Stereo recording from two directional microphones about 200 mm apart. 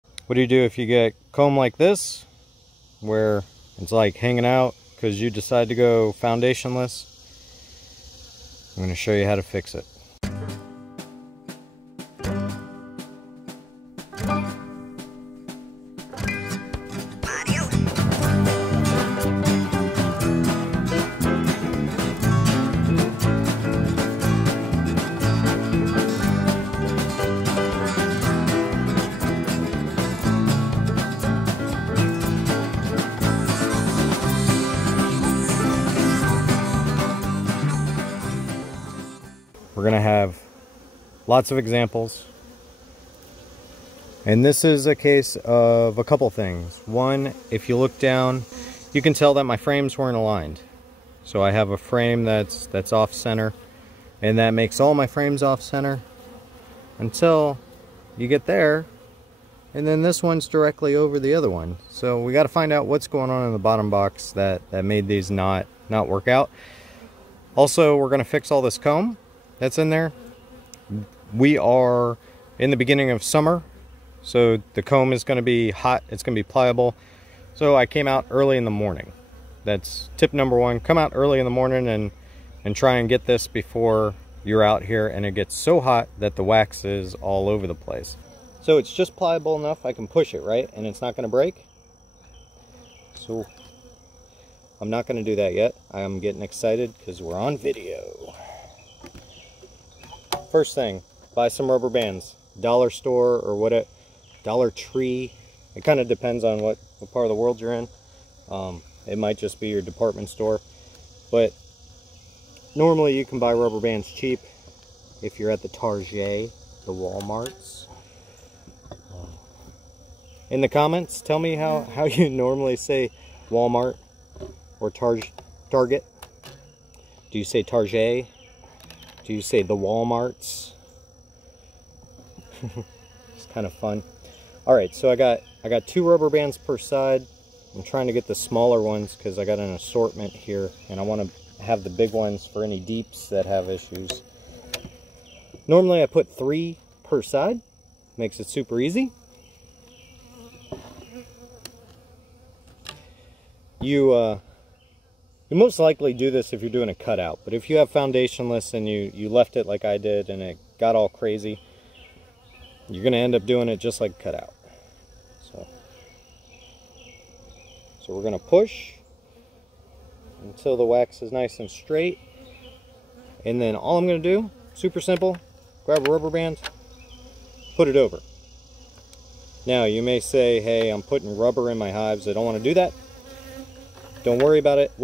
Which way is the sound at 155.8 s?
10° right (ahead or behind).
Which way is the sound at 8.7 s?
Centre (ahead or behind).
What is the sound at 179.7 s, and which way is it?
Speech, 5° right (ahead or behind).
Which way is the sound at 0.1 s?
Centre (ahead or behind).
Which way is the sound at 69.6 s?
Centre (ahead or behind).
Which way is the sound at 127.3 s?
5° left (ahead or behind).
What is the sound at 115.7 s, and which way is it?
A man's voice, 15° left (ahead or behind).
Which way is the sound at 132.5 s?
5° left (ahead or behind).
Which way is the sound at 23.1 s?
Centre (ahead or behind).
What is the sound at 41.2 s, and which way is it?
Speech, 10° left (ahead or behind).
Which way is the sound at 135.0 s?
10° right (ahead or behind).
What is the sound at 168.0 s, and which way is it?
Speech, centre (ahead or behind).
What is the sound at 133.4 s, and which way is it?
Speech, 5° right (ahead or behind).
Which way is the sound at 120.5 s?
Centre (ahead or behind).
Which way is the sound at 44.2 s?
15° left (ahead or behind).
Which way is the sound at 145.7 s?
10° right (ahead or behind).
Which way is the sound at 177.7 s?
Centre (ahead or behind).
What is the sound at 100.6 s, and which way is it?
Speech, 15° right (ahead or behind).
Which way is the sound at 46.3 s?
15° left (ahead or behind).